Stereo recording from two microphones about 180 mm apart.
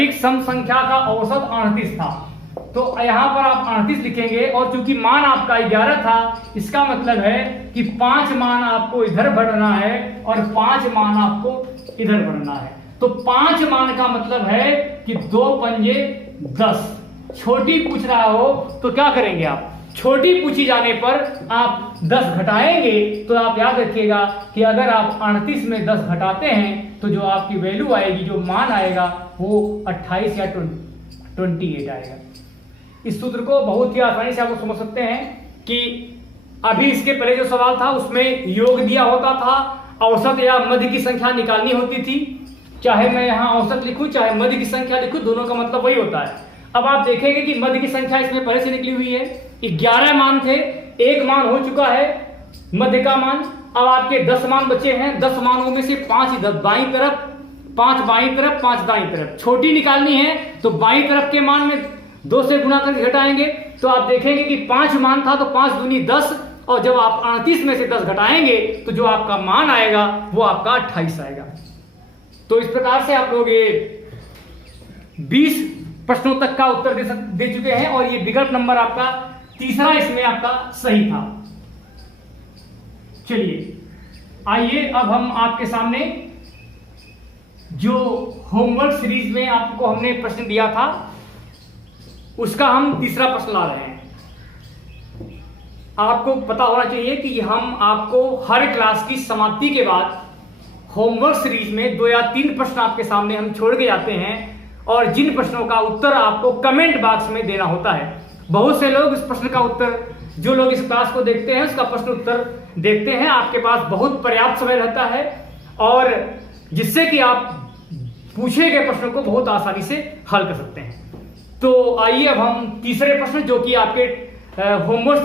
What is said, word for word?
सम संख्या का औसत अड़तीस था, तो यहाँ पर आप अड़तीस लिखेंगे और चूंकि मान आपका ग्यारह था, इसका मतलब है कि पांच मान आपको इधर बढ़ना है और पांच मान आपको इधर बढ़ना है। तो पांच मान का मतलब है कि दो पंजे दस। छोटी पूछ रहा हो तो क्या करेंगे आप, छोटी पूछी जाने पर आप दस घटाएंगे। तो आप याद रखिएगा कि अगर आप अड़तीस में दस घटाते हैं तो जो आपकी वैल्यू आएगी, जो मान आएगा वो अट्ठाईस या अट्ठाईस आएगा। इस सूत्र को बहुत ही आसानी से आप समझ सकते हैं कि अभी इसके पहले जो सवाल था उसमें योग दिया होता था, औसत या मध्य की संख्या निकालनी होती थी। चाहे मैं यहाँ औसत लिखूं चाहे मध्य की संख्या लिखूं, दोनों का मतलब वही होता है। अब आप देखेंगे कि मध्य की संख्या इसमें पहले से निकली हुई है। ग्यारह मान थे, एक मान हो चुका है मध्य का मान। अब आपके दस मान बचे हैं, दस मानों में से पांच बाईं तरफ, पांच बाईं तरफ, पांच दाईं तरफ। छोटी निकालनी है तो बाईं तरफ के मान में दो से गुणा करके घटाएंगे। तो आप देखेंगे कि पांच मान था तो पांच दूनी दस, और जब आप अड़तीस में से दस घटाएंगे तो जो आपका मान आएगा वो आपका अट्ठाईस आएगा। तो इस प्रकार से आप लोग ये बीस प्रश्नों तक का उत्तर दे, दे चुके हैं और ये विकल्प नंबर आपका तीसरा इसमें आपका सही था। चलिए आइए अब हम आपके सामने जो होमवर्क सीरीज में आपको हमने प्रश्न दिया था उसका हम तीसरा प्रश्न ला रहे हैं। आपको पता होना चाहिए कि हम आपको हर क्लास की समाप्ति के बाद होमवर्क सीरीज में दो या तीन प्रश्न आपके सामने हम छोड़ के जाते हैं और जिन प्रश्नों का उत्तर आपको कमेंट बॉक्स में देना होता है। बहुत से लोग इस प्रश्न का उत्तर, जो लोग इस क्लास को देखते हैं उसका प्रश्न उत्तर देखते हैं, आपके पास बहुत पर्याप्त समय रहता है और जिससे कि आप पूछे गए प्रश्नों को बहुत आसानी से हल कर सकते हैं। तो आइए अब हम तीसरे प्रश्न जो कि आपके होमवर्क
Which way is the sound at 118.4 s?
15° left (ahead or behind).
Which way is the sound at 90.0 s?
5° right (ahead or behind).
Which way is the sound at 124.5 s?
10° left (ahead or behind).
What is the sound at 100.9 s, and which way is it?
A woman's voice, 25° left (ahead or behind).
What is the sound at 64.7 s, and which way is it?
Speech, 15° left (ahead or behind).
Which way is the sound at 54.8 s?
25° left (ahead or behind).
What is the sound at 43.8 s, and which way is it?
A man's voice, 25° left (ahead or behind).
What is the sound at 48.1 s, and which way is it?
A man's voice, 25° left (ahead or behind).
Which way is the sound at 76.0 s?
10° right (ahead or behind).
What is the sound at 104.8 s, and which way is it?
A man's voice, 10° left (ahead or behind).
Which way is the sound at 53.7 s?
15° left (ahead or behind).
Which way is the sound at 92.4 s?
15° left (ahead or behind).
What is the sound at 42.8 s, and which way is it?
Speech, 5° left (ahead or behind).